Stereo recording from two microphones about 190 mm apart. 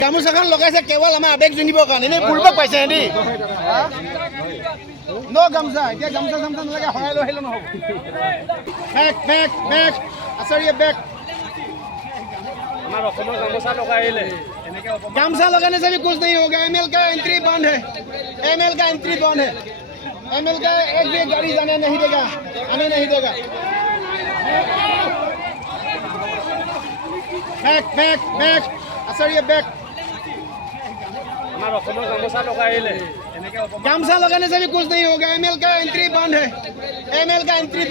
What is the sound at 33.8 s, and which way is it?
A man's voice, 40° left (ahead or behind).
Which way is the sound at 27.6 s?
55° left (ahead or behind).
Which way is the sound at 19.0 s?
50° left (ahead or behind).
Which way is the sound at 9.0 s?
50° left (ahead or behind).